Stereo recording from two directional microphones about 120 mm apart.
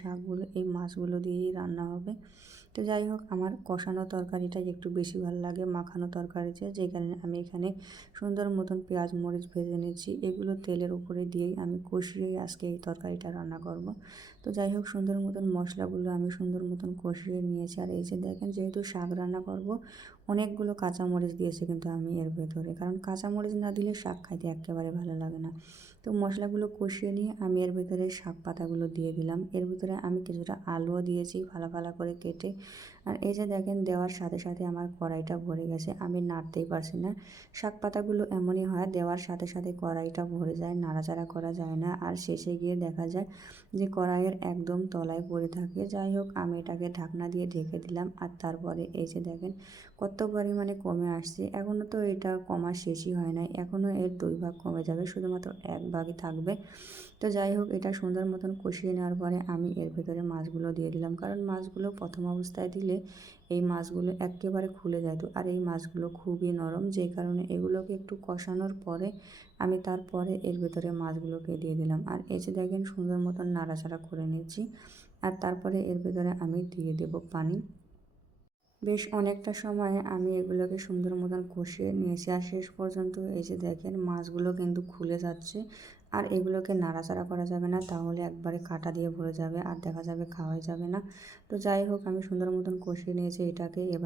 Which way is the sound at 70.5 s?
30° right (ahead or behind).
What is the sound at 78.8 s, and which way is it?
Speech, 35° right (ahead or behind).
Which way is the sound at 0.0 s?
35° right (ahead or behind).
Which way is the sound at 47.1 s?
30° right (ahead or behind).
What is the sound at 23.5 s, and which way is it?
A woman's voice, 35° right (ahead or behind).